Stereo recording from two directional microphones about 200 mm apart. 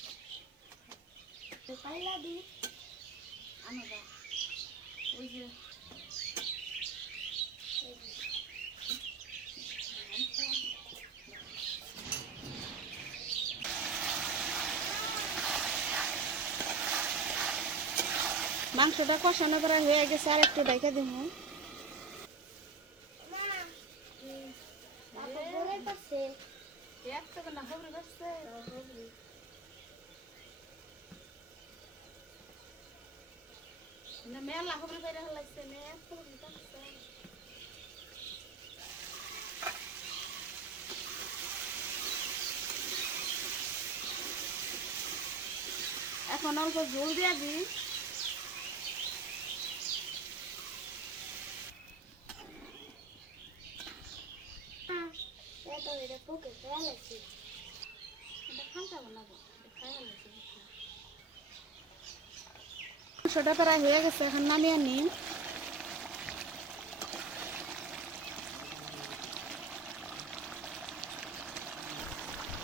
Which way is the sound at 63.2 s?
20° right (ahead or behind).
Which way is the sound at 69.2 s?
Centre (ahead or behind).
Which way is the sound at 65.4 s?
5° right (ahead or behind).